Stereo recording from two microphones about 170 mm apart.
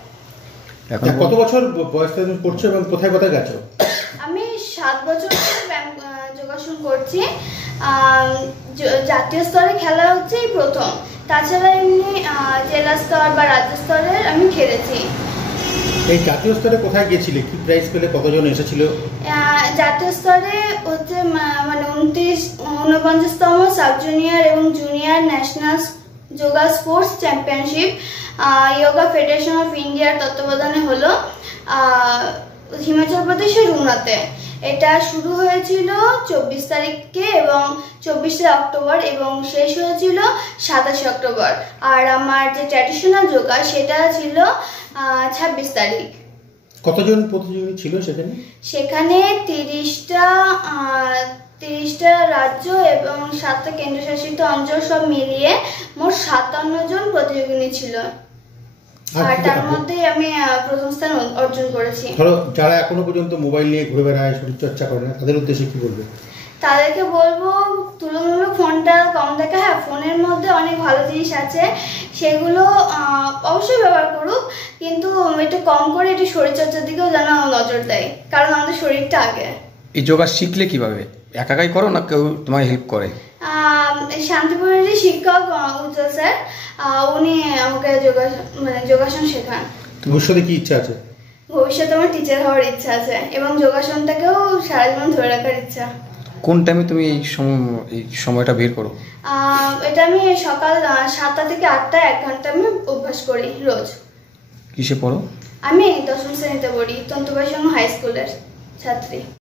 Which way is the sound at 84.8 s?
10° right (ahead or behind).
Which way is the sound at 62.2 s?
55° left (ahead or behind).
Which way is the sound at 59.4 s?
5° right (ahead or behind).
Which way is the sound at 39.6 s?
5° right (ahead or behind).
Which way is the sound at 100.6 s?
10° right (ahead or behind).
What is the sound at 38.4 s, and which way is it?
A woman's voice, 5° right (ahead or behind).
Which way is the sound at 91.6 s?
5° right (ahead or behind).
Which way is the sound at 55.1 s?
5° right (ahead or behind).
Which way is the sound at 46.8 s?
55° left (ahead or behind).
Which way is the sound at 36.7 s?
5° right (ahead or behind).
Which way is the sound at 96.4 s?
5° left (ahead or behind).